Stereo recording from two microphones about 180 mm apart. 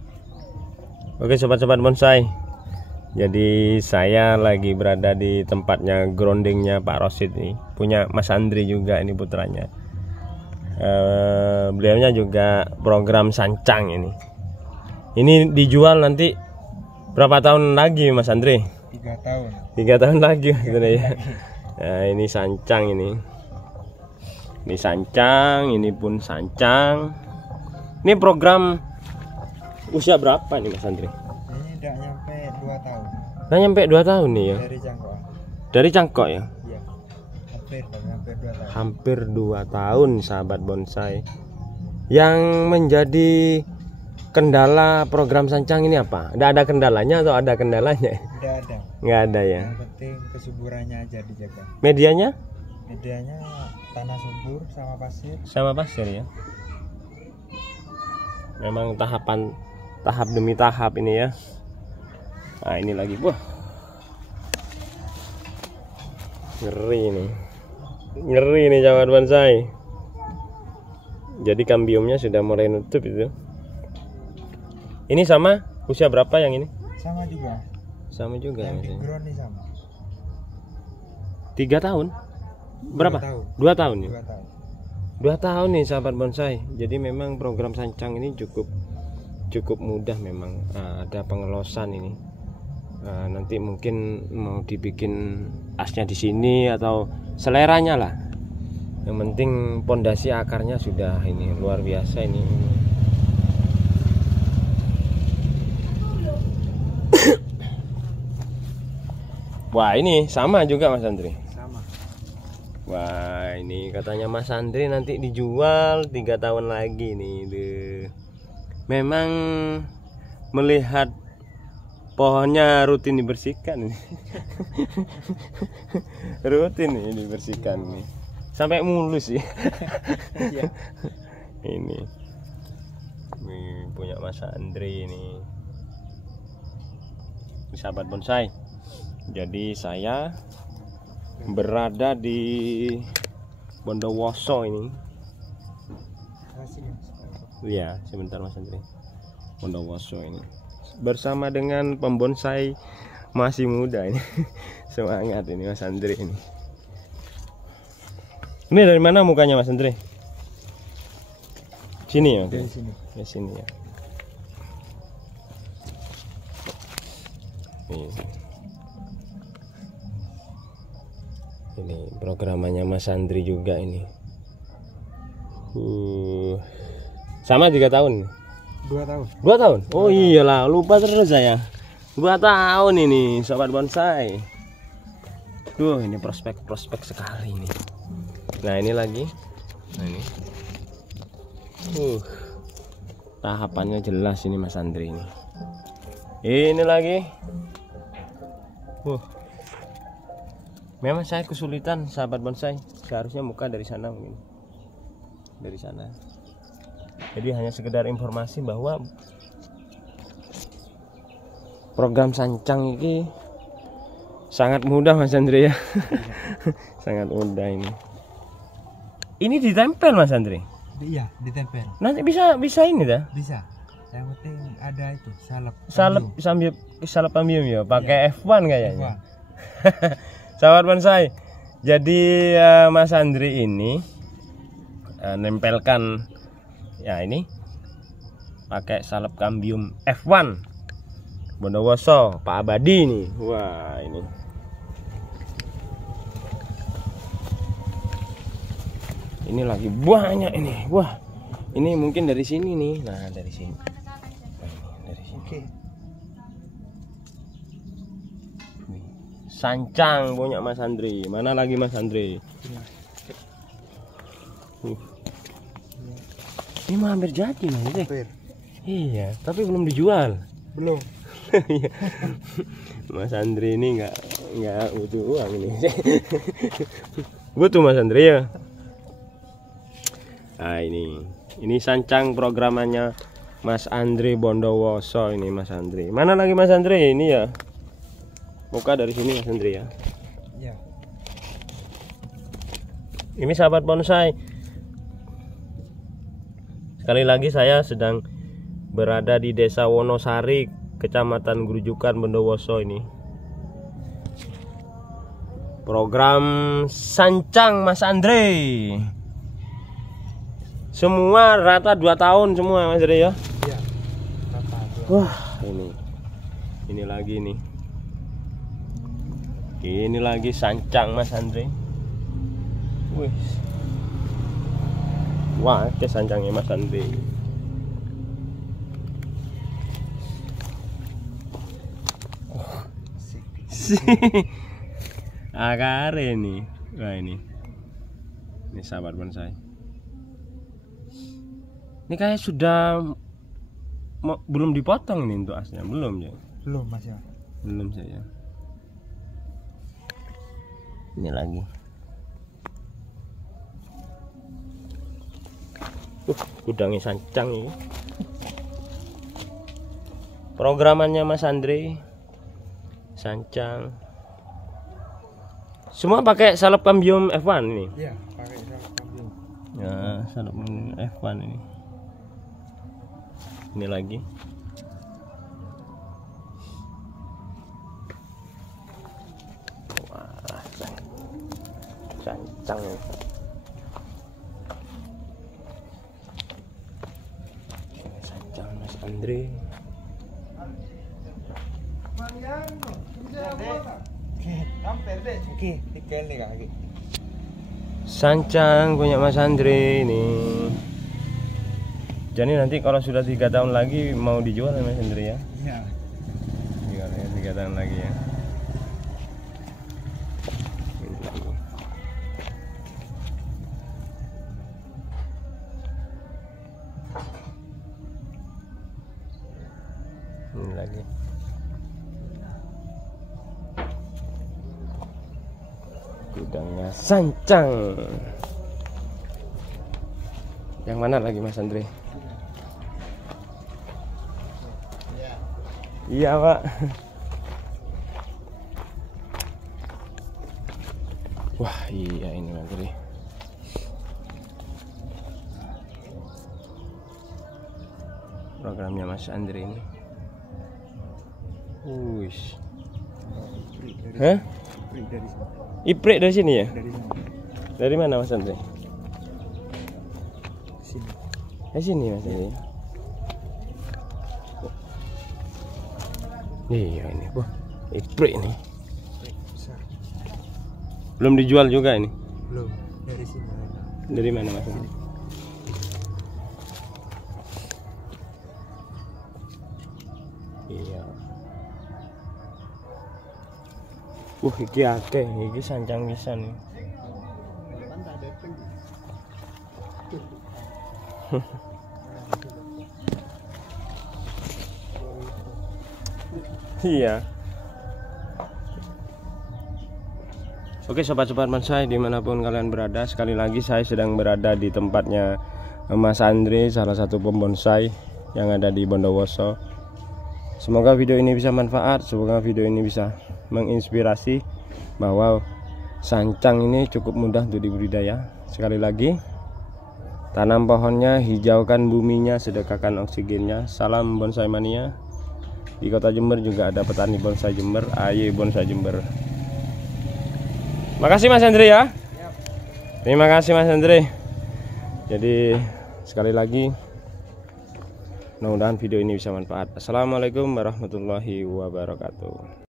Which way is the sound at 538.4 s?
15° left (ahead or behind).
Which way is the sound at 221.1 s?
40° left (ahead or behind).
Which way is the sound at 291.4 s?
45° right (ahead or behind).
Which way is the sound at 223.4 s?
45° left (ahead or behind).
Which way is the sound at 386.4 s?
Centre (ahead or behind).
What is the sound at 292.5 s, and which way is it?
Vehicle, 45° right (ahead or behind).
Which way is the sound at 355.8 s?
5° right (ahead or behind).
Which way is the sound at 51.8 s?
20° right (ahead or behind).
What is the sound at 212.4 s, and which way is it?
Speech, 20° left (ahead or behind).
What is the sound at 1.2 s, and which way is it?
Speech, 10° right (ahead or behind).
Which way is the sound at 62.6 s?
15° right (ahead or behind).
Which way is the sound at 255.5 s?
10° right (ahead or behind).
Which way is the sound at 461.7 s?
15° left (ahead or behind).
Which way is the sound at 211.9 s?
20° left (ahead or behind).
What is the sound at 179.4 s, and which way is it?
Speech, 20° right (ahead or behind).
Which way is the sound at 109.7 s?
Centre (ahead or behind).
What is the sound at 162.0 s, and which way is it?
Speech, 35° left (ahead or behind).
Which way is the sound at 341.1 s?
30° left (ahead or behind).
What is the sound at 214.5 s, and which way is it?
Speech, 5° right (ahead or behind).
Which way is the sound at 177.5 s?
35° right (ahead or behind).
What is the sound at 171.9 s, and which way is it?
Speech, 45° right (ahead or behind).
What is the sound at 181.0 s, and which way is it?
Speech, 45° right (ahead or behind).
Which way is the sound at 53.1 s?
45° left (ahead or behind).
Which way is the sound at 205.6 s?
20° left (ahead or behind).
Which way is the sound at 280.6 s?
Centre (ahead or behind).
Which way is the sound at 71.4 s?
5° right (ahead or behind).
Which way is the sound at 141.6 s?
Centre (ahead or behind).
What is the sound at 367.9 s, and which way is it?
Speech, 60° right (ahead or behind).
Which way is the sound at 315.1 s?
15° right (ahead or behind).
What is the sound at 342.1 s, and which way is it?
Speech, centre (ahead or behind).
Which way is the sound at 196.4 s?
5° right (ahead or behind).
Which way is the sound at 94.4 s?
Centre (ahead or behind).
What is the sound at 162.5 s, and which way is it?
Speech, 25° left (ahead or behind).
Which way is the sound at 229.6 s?
15° right (ahead or behind).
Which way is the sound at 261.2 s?
35° left (ahead or behind).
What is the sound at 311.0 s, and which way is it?
Speech, 5° left (ahead or behind).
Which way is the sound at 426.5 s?
10° left (ahead or behind).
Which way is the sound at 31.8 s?
45° left (ahead or behind).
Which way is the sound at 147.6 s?
20° right (ahead or behind).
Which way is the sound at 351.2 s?
20° right (ahead or behind).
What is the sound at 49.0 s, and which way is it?
Speech, 20° right (ahead or behind).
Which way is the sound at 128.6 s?
5° right (ahead or behind).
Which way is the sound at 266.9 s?
10° right (ahead or behind).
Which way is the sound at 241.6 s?
15° right (ahead or behind).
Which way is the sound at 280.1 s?
Centre (ahead or behind).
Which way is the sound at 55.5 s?
20° right (ahead or behind).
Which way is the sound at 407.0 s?
5° right (ahead or behind).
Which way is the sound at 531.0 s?
Centre (ahead or behind).